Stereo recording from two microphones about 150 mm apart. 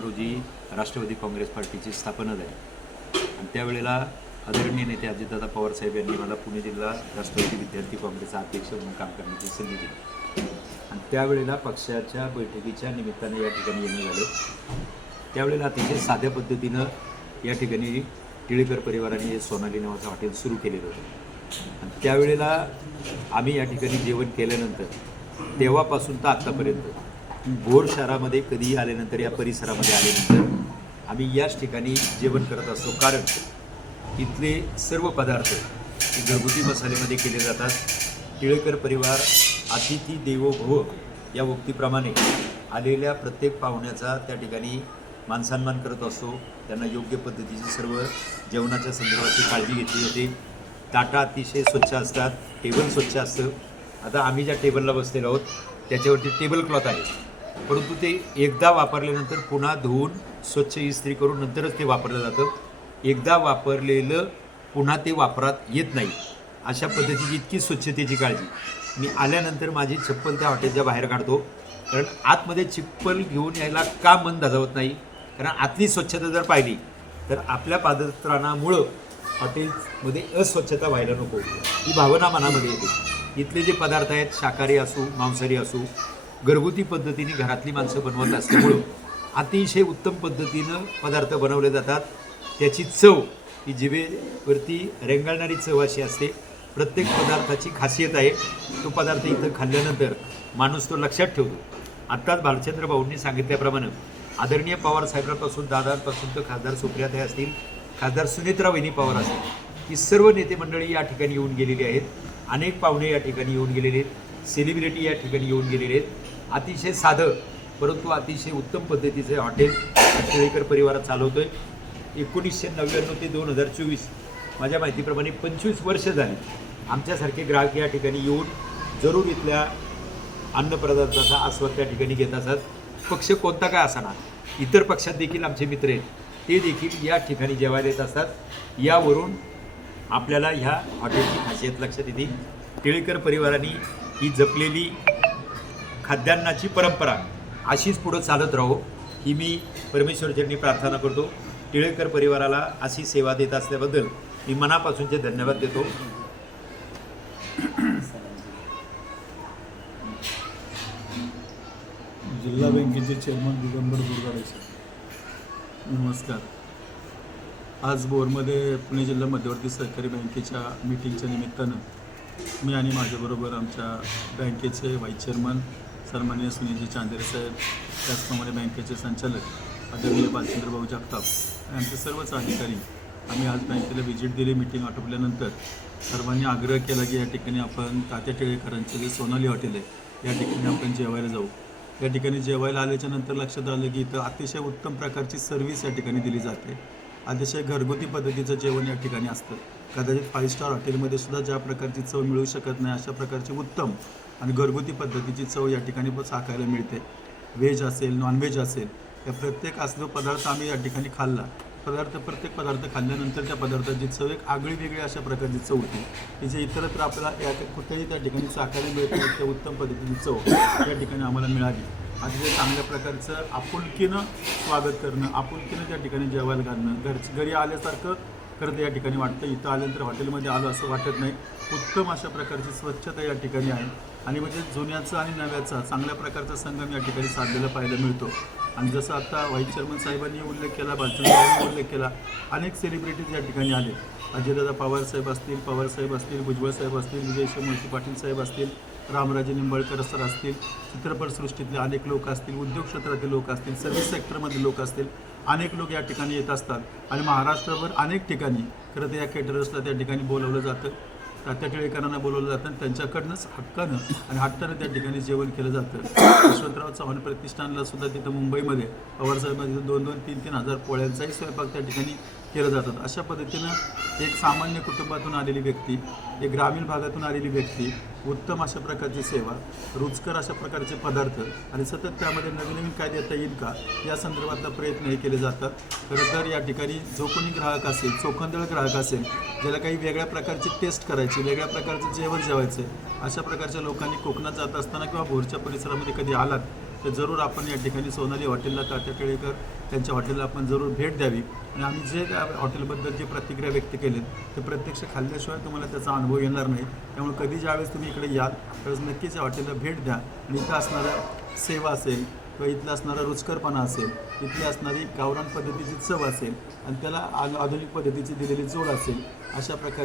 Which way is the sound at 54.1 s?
5° left (ahead or behind).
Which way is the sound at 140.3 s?
15° left (ahead or behind).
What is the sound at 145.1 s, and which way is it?
Wind chime, 70° right (ahead or behind).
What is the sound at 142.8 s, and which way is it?
A man's voice, 15° left (ahead or behind).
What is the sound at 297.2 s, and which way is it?
A man's voice, centre (ahead or behind).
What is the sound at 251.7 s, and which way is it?
A man's voice, 5° left (ahead or behind).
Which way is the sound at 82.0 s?
30° right (ahead or behind).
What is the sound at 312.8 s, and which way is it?
A man's voice, 20° left (ahead or behind).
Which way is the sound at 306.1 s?
10° right (ahead or behind).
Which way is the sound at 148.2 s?
15° left (ahead or behind).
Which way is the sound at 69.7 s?
15° left (ahead or behind).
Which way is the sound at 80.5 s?
60° right (ahead or behind).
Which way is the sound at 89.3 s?
Centre (ahead or behind).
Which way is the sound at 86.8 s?
5° right (ahead or behind).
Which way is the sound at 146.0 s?
Centre (ahead or behind).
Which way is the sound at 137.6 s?
15° left (ahead or behind).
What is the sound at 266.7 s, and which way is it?
A man's voice, 5° left (ahead or behind).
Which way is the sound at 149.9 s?
10° left (ahead or behind).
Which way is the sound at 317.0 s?
20° left (ahead or behind).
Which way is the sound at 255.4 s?
5° left (ahead or behind).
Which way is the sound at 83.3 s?
10° right (ahead or behind).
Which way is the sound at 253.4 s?
5° left (ahead or behind).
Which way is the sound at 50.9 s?
15° left (ahead or behind).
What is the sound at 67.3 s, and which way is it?
Speech, 10° left (ahead or behind).